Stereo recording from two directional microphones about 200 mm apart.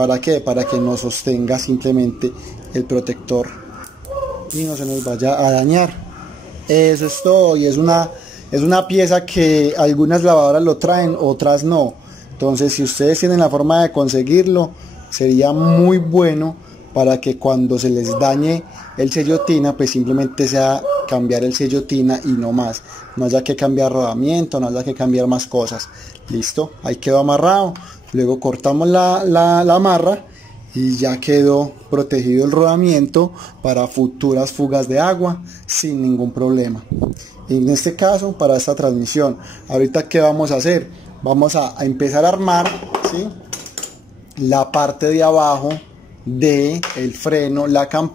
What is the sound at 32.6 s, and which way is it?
Speech, 35° right (ahead or behind).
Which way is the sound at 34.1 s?
15° right (ahead or behind).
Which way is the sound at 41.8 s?
10° right (ahead or behind).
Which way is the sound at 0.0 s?
15° right (ahead or behind).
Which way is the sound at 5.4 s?
30° right (ahead or behind).